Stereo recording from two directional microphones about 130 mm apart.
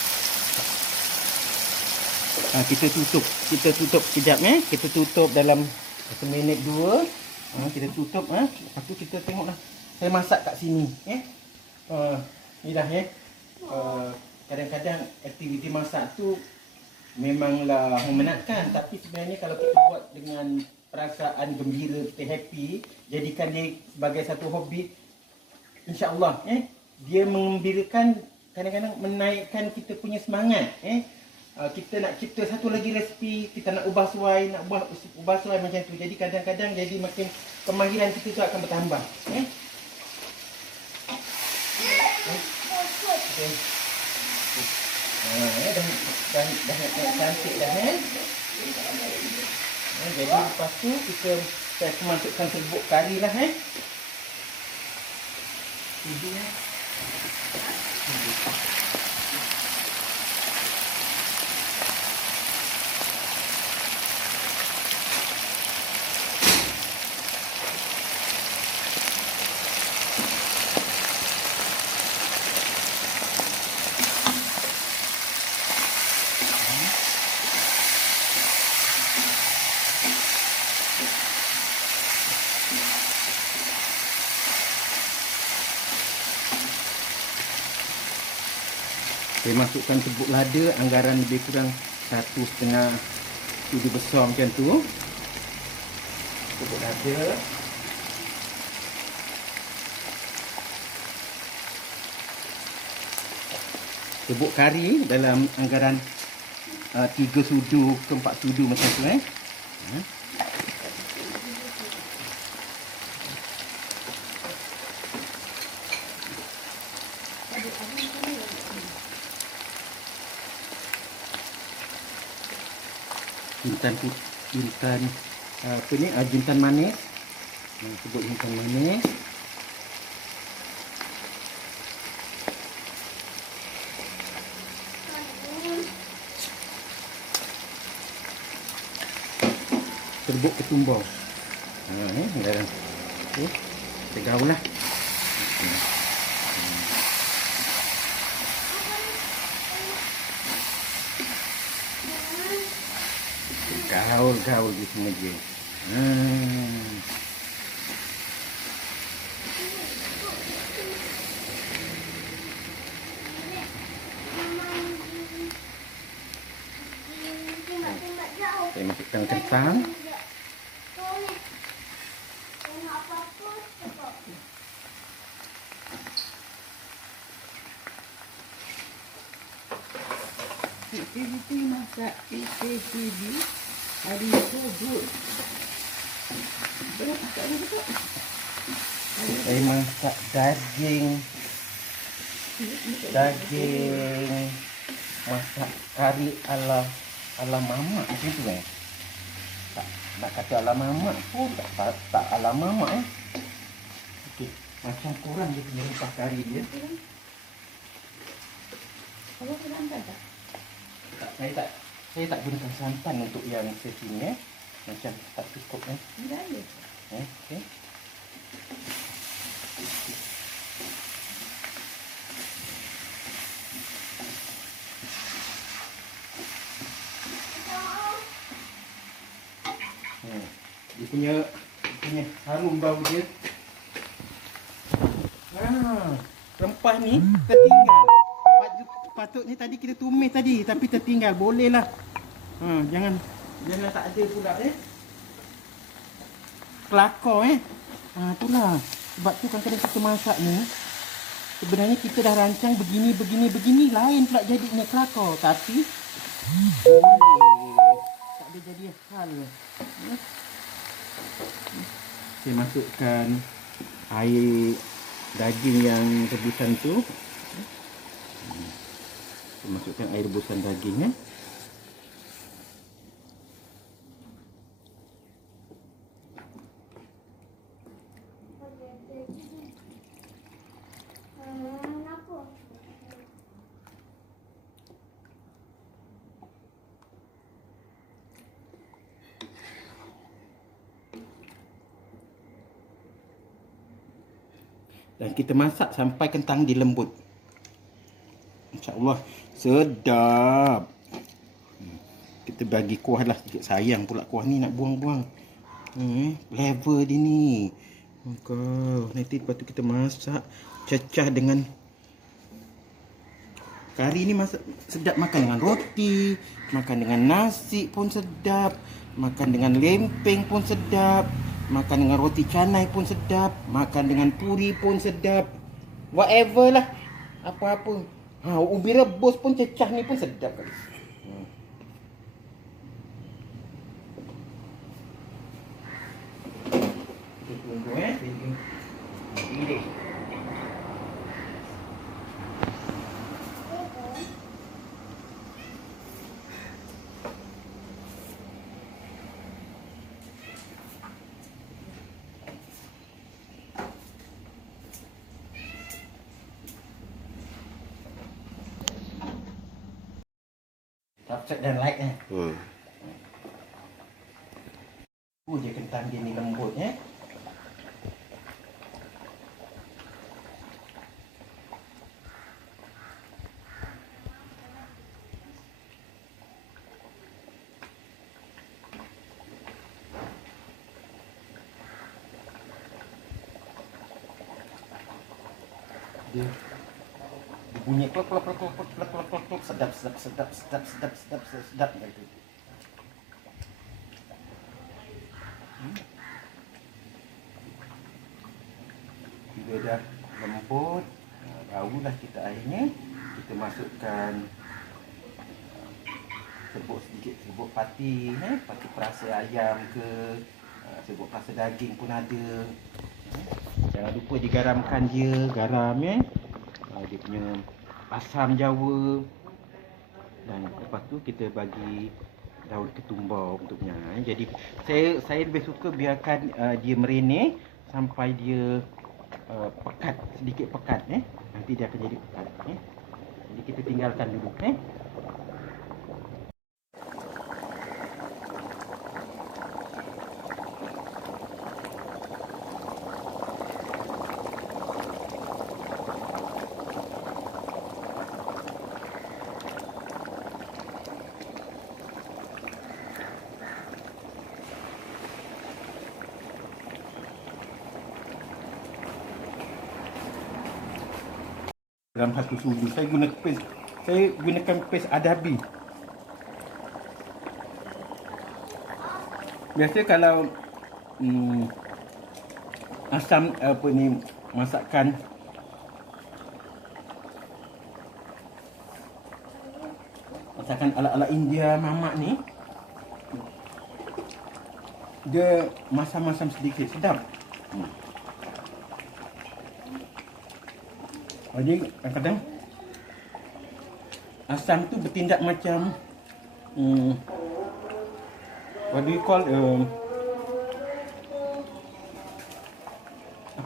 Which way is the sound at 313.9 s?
80° left.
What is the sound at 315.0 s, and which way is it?
Speech, 65° left (ahead or behind).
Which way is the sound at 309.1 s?
90° left.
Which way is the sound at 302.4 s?
80° left.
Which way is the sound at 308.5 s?
75° left (ahead or behind).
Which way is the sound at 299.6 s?
65° left (ahead or behind).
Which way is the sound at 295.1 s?
90° left.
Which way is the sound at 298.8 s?
55° left (ahead or behind).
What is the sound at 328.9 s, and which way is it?
A woman's voice, 35° left (ahead or behind).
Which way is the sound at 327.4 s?
25° left (ahead or behind).